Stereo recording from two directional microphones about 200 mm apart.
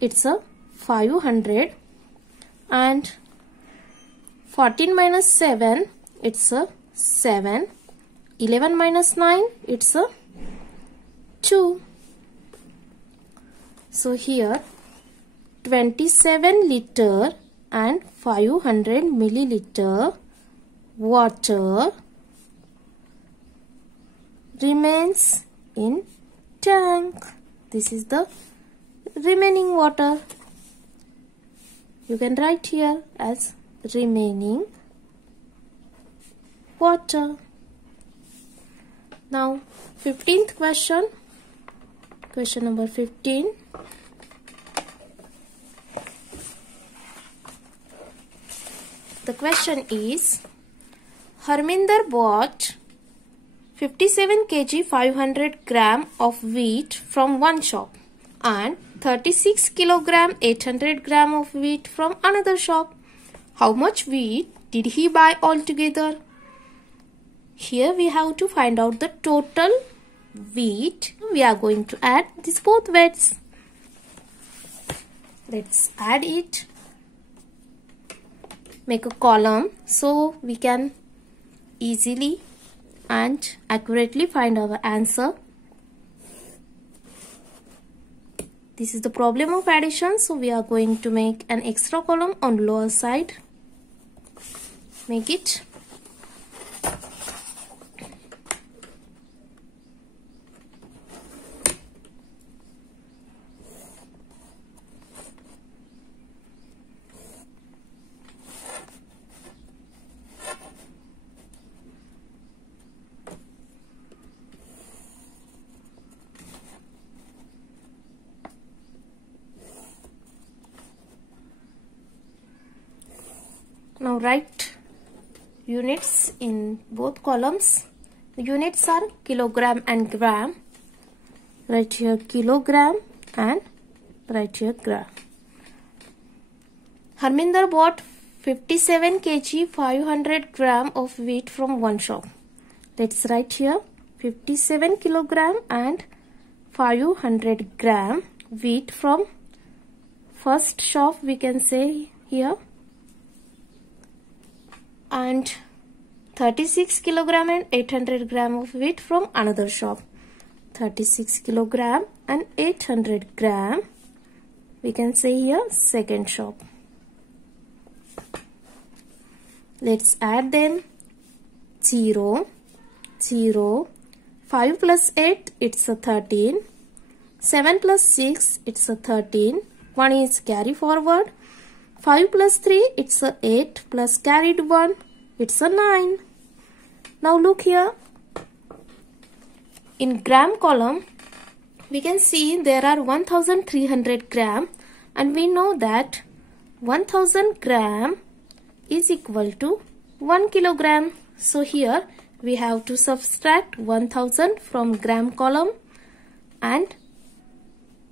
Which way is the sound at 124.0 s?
10° right (ahead or behind).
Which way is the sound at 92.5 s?
Centre (ahead or behind).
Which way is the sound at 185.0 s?
15° right (ahead or behind).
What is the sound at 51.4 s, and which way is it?
A woman's voice, centre (ahead or behind).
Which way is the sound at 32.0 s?
20° right (ahead or behind).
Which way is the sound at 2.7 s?
20° right (ahead or behind).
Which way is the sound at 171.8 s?
15° right (ahead or behind).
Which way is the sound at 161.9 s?
10° right (ahead or behind).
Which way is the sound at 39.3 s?
20° right (ahead or behind).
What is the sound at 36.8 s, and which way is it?
Speech, 15° right (ahead or behind).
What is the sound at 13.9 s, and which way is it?
A woman's voice, 20° right (ahead or behind).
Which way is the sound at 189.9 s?
5° left (ahead or behind).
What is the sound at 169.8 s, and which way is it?
A woman's voice, 15° right (ahead or behind).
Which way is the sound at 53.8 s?
Centre (ahead or behind).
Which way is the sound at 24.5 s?
15° right (ahead or behind).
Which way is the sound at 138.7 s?
Centre (ahead or behind).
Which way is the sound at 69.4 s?
Centre (ahead or behind).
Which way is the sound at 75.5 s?
10° left (ahead or behind).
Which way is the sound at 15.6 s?
20° right (ahead or behind).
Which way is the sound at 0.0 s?
15° right (ahead or behind).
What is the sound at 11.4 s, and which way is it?
A woman's voice, 20° right (ahead or behind).